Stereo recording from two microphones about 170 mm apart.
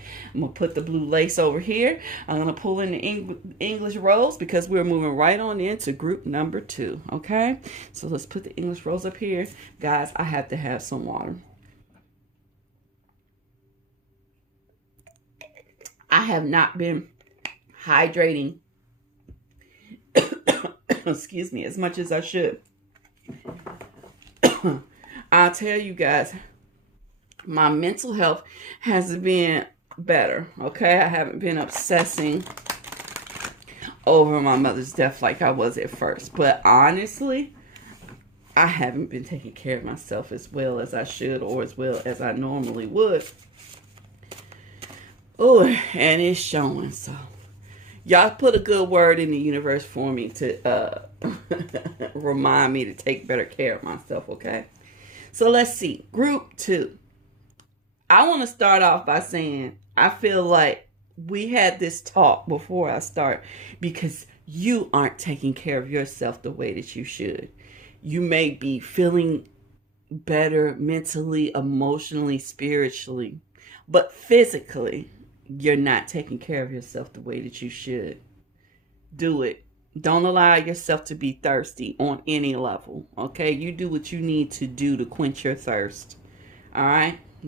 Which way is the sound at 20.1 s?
50° right (ahead or behind).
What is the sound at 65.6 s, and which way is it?
Speech, 50° right (ahead or behind).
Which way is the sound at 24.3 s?
50° right (ahead or behind).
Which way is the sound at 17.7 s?
50° right (ahead or behind).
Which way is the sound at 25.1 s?
50° right (ahead or behind).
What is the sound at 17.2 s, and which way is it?
Finger snapping, 30° right (ahead or behind).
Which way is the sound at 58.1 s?
50° right (ahead or behind).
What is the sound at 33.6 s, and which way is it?
Speech, 50° right (ahead or behind).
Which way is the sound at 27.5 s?
50° right (ahead or behind).